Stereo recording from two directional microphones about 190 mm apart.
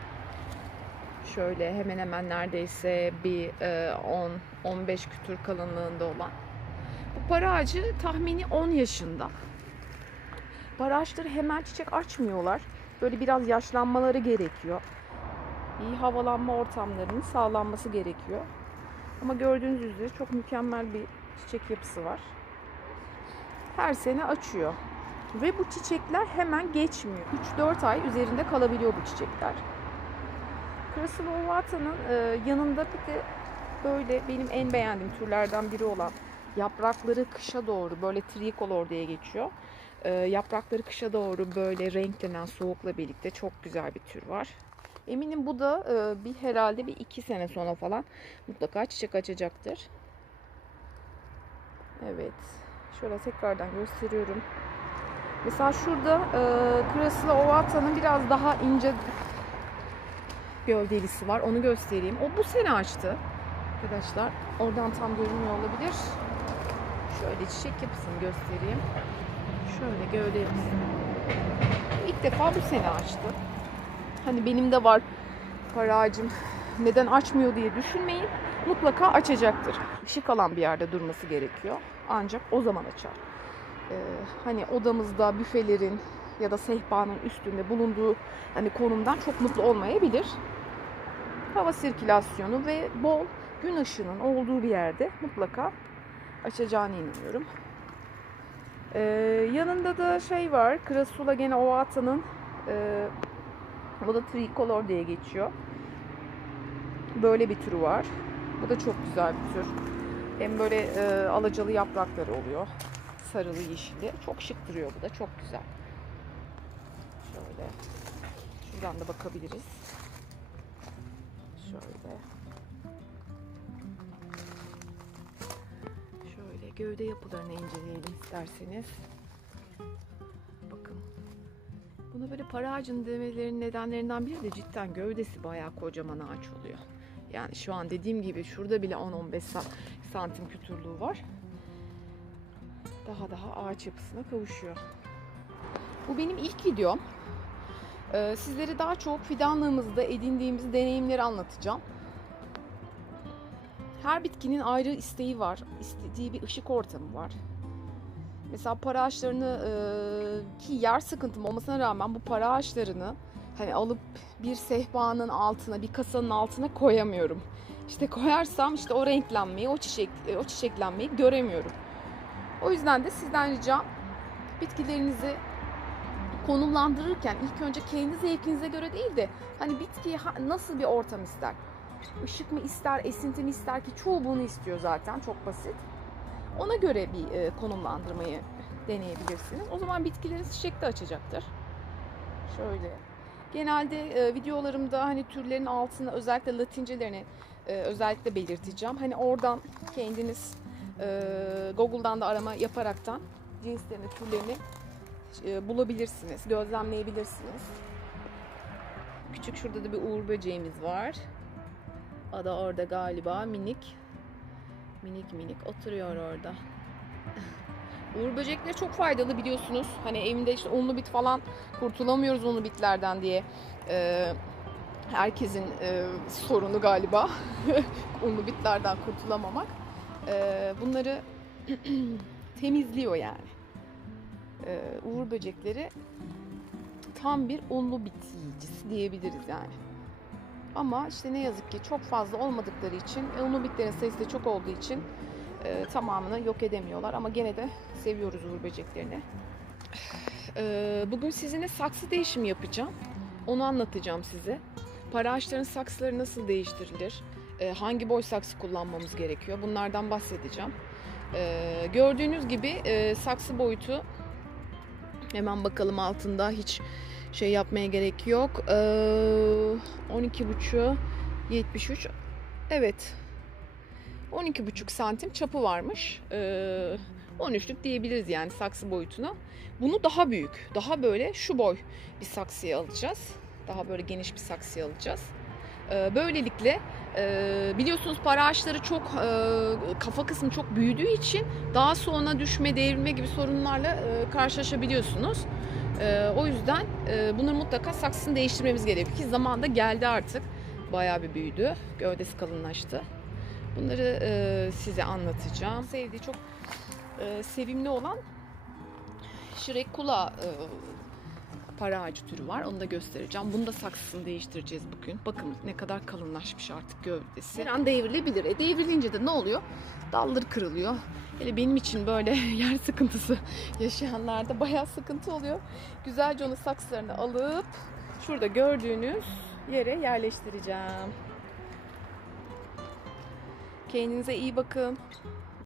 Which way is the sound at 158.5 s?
Centre (ahead or behind).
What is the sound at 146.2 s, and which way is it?
A woman's voice, 5° left (ahead or behind).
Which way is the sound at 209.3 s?
5° left (ahead or behind).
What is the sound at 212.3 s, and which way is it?
Speech, centre (ahead or behind).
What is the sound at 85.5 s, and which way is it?
Speech, 20° left (ahead or behind).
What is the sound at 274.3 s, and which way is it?
Speech, 5° right (ahead or behind).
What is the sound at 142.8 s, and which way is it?
Speech, centre (ahead or behind).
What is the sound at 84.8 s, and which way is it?
Speech, centre (ahead or behind).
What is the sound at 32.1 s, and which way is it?
Speech, 5° left (ahead or behind).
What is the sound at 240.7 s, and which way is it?
Speech, centre (ahead or behind).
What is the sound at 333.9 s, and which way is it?
Speech, centre (ahead or behind).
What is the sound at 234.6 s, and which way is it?
Speech, centre (ahead or behind).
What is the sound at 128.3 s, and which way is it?
Speech, 5° left (ahead or behind).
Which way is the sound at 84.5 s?
10° left (ahead or behind).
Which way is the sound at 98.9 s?
Centre (ahead or behind).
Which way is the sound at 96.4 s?
Centre (ahead or behind).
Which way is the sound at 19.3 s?
5° left (ahead or behind).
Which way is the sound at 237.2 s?
5° left (ahead or behind).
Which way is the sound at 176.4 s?
Centre (ahead or behind).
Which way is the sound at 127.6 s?
10° right (ahead or behind).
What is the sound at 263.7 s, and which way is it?
Speech, 5° left (ahead or behind).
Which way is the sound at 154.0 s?
Centre (ahead or behind).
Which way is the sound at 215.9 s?
Centre (ahead or behind).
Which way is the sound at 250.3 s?
Centre (ahead or behind).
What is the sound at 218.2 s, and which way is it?
Speech, centre (ahead or behind).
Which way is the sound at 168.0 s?
5° left (ahead or behind).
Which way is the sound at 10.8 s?
Centre (ahead or behind).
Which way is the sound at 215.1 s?
Centre (ahead or behind).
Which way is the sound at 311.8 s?
10° left (ahead or behind).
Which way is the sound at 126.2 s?
Centre (ahead or behind).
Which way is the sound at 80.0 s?
10° left (ahead or behind).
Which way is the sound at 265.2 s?
5° left (ahead or behind).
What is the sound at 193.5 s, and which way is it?
Speech, centre (ahead or behind).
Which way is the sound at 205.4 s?
5° left (ahead or behind).